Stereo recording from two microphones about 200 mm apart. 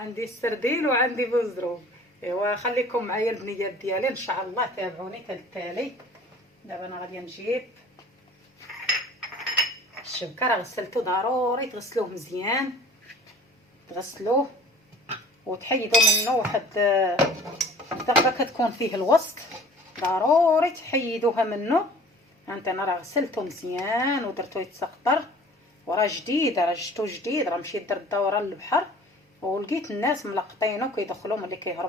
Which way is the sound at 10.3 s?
10° left (ahead or behind).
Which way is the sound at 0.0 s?
15° left (ahead or behind).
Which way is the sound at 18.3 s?
15° left (ahead or behind).